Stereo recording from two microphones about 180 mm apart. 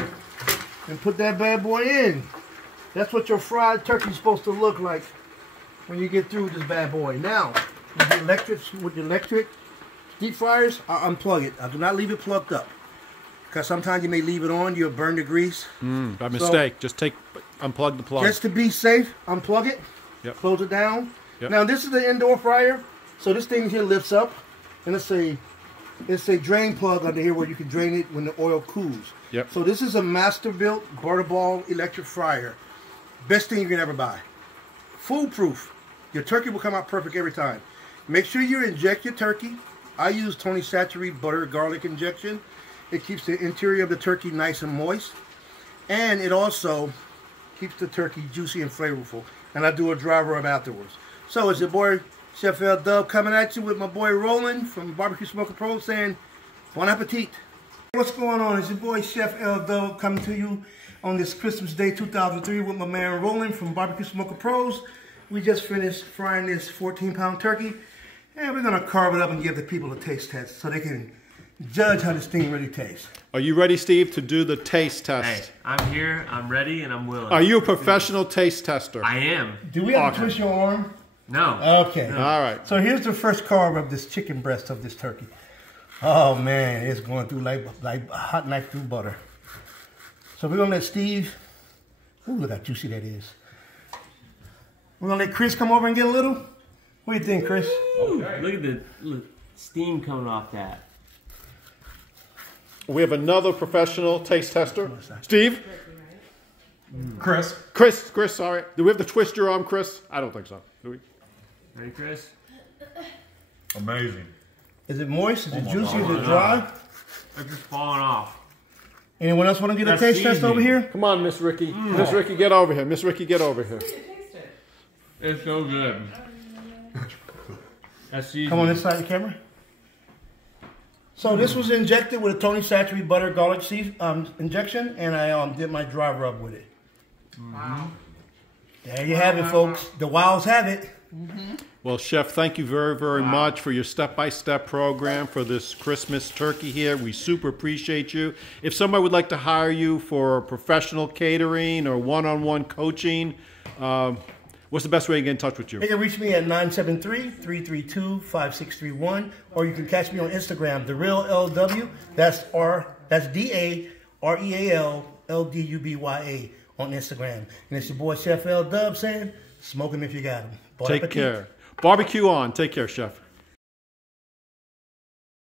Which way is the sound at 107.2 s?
5° left (ahead or behind).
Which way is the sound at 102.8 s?
10° left (ahead or behind).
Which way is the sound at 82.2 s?
Centre (ahead or behind).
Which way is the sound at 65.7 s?
5° left (ahead or behind).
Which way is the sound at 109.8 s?
10° left (ahead or behind).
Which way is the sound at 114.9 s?
15° left (ahead or behind).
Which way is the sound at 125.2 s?
40° right (ahead or behind).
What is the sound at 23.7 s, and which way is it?
Speech, 15° left (ahead or behind).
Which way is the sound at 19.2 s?
15° right (ahead or behind).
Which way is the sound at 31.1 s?
5° left (ahead or behind).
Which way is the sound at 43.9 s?
Centre (ahead or behind).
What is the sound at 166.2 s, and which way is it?
A man's voice, 20° right (ahead or behind).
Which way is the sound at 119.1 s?
10° left (ahead or behind).